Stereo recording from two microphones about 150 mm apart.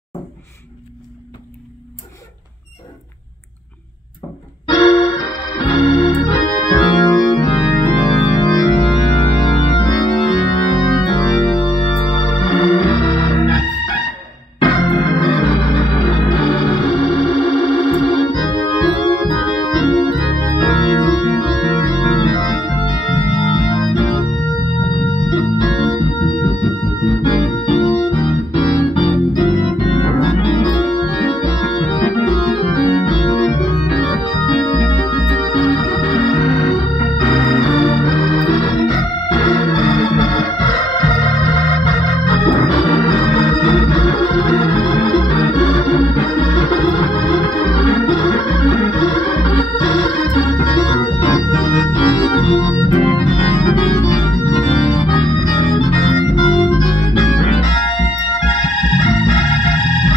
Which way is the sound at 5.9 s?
30° left (ahead or behind).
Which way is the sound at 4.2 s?
35° left (ahead or behind).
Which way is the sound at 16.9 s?
30° left (ahead or behind).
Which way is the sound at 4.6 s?
30° left (ahead or behind).